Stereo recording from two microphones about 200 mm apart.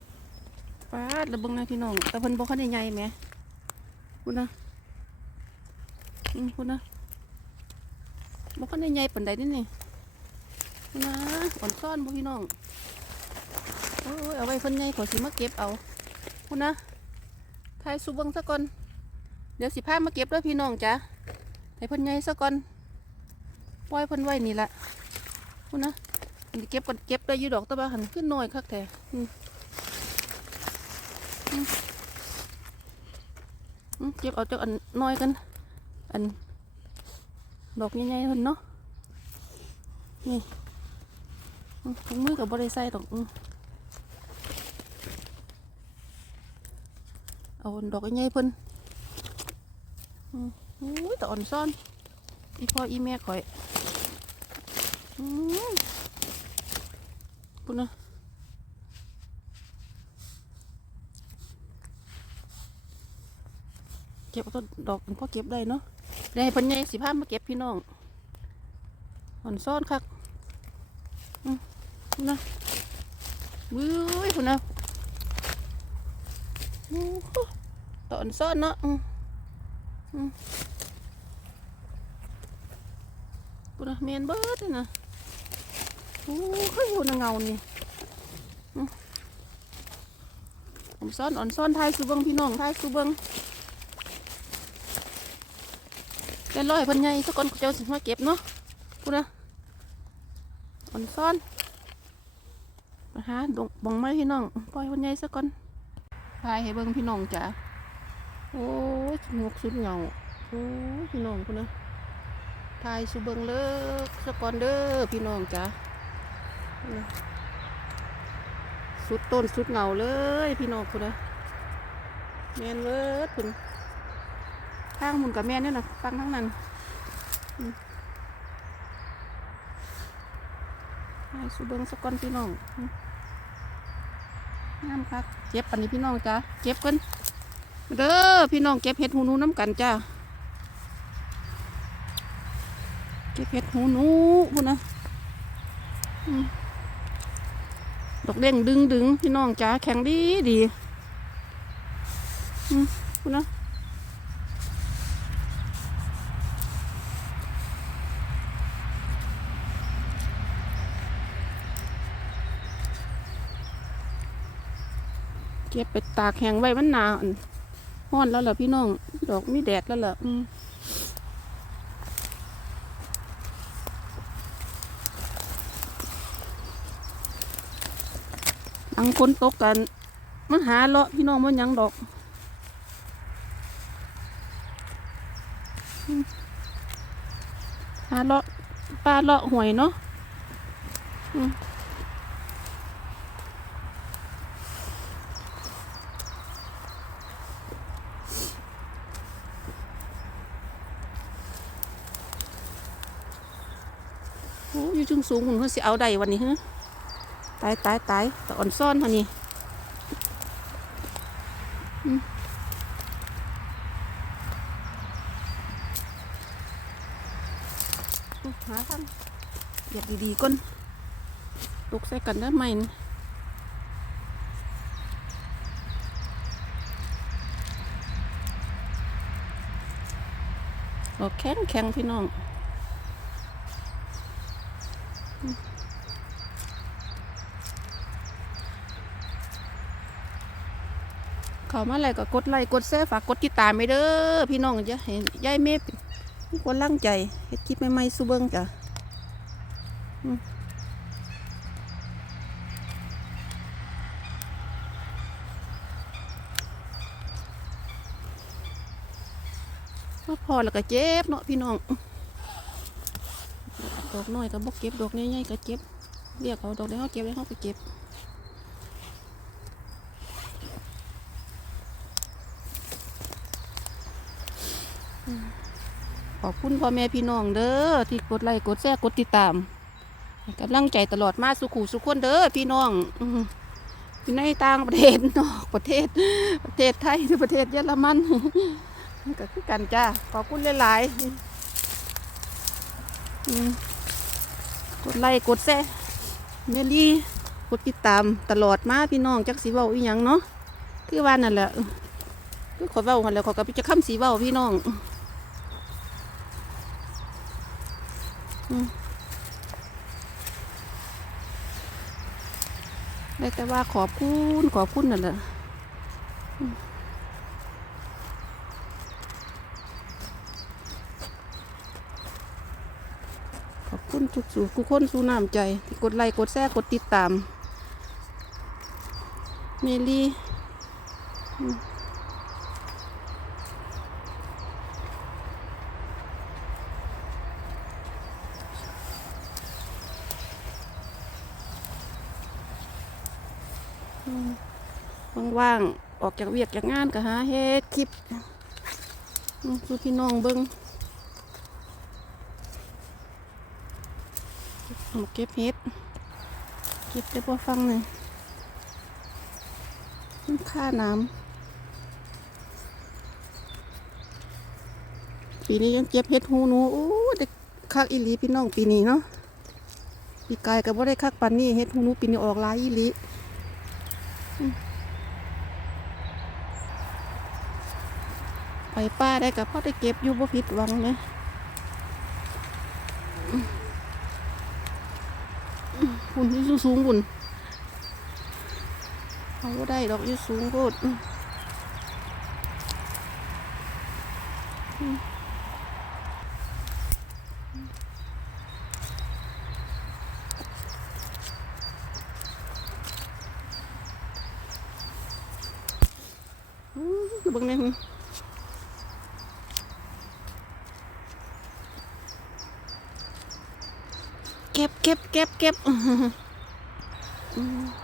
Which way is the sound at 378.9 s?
Centre (ahead or behind).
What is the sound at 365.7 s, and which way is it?
Speech, 20° left (ahead or behind).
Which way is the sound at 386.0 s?
Centre (ahead or behind).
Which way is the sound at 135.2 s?
15° right (ahead or behind).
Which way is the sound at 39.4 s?
30° left (ahead or behind).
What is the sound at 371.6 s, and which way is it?
Speech, 10° left (ahead or behind).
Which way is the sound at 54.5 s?
20° left (ahead or behind).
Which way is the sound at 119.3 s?
15° right (ahead or behind).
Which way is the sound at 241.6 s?
Centre (ahead or behind).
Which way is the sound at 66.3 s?
5° right (ahead or behind).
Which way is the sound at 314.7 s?
10° left (ahead or behind).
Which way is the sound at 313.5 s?
5° right (ahead or behind).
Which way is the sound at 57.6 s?
5° right (ahead or behind).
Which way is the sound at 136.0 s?
Centre (ahead or behind).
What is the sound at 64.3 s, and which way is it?
Speech, 5° right (ahead or behind).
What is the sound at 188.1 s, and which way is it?
Speech, 5° right (ahead or behind).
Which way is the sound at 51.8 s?
20° left (ahead or behind).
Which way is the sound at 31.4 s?
20° left (ahead or behind).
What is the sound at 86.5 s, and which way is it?
Speech, 35° left (ahead or behind).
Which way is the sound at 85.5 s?
35° left (ahead or behind).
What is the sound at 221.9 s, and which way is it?
Speech, 10° right (ahead or behind).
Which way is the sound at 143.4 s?
Centre (ahead or behind).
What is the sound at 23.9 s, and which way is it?
Speech, 5° right (ahead or behind).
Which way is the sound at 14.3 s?
20° right (ahead or behind).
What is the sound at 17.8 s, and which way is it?
Speech, 10° right (ahead or behind).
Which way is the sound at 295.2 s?
10° left (ahead or behind).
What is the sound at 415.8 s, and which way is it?
Speech, centre (ahead or behind).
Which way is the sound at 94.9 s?
25° left (ahead or behind).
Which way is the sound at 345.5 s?
Centre (ahead or behind).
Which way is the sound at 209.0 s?
Centre (ahead or behind).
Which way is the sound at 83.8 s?
5° right (ahead or behind).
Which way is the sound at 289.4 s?
10° left (ahead or behind).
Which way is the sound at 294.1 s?
60° left (ahead or behind).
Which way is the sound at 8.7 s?
10° right (ahead or behind).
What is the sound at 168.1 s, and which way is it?
Speech, 25° left (ahead or behind).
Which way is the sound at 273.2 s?
15° left (ahead or behind).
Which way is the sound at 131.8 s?
10° right (ahead or behind).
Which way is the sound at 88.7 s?
5° right (ahead or behind).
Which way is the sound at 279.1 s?
35° left (ahead or behind).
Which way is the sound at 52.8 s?
5° left (ahead or behind).